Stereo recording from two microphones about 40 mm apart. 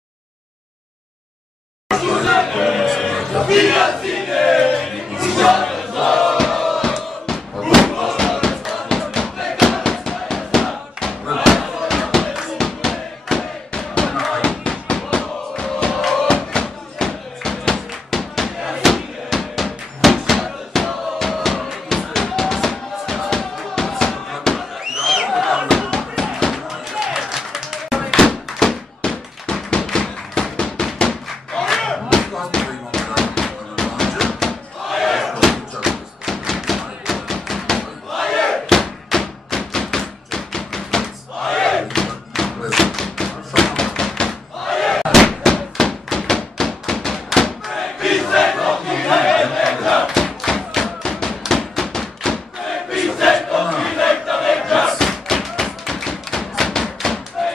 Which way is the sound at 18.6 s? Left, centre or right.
Centre.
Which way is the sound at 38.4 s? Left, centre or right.
Centre.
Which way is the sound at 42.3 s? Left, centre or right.
Centre.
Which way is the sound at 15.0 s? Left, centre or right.
Left.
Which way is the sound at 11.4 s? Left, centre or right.
Centre.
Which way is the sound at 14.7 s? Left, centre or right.
Left.